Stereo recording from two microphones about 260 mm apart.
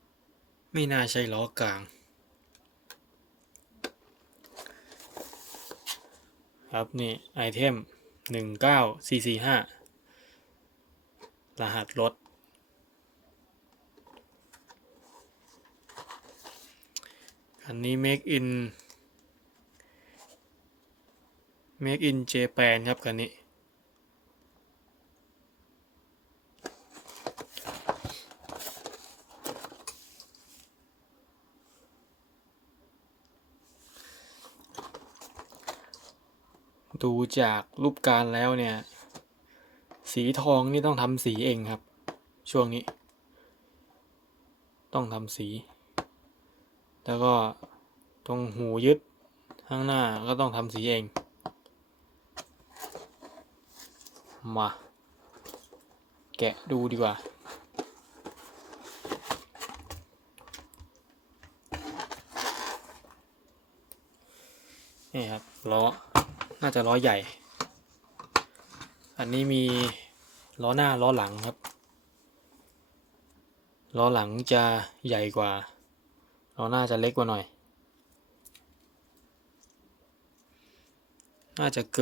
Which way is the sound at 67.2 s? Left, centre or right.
Centre.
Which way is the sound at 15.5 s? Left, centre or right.
Centre.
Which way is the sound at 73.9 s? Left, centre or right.
Right.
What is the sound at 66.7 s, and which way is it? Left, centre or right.
Speech, right.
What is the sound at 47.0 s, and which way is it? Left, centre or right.
Speech, right.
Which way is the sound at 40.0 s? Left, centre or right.
Right.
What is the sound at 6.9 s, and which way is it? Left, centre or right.
Speech, right.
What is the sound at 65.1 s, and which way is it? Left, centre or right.
Speech, right.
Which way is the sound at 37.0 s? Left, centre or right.
Right.